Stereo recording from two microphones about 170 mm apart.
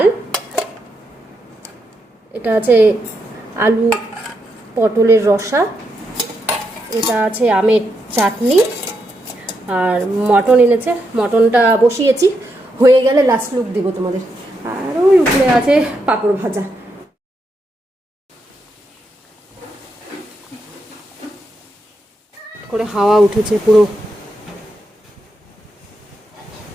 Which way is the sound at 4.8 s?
15° right (ahead or behind).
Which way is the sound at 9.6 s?
10° right (ahead or behind).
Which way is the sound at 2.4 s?
10° right (ahead or behind).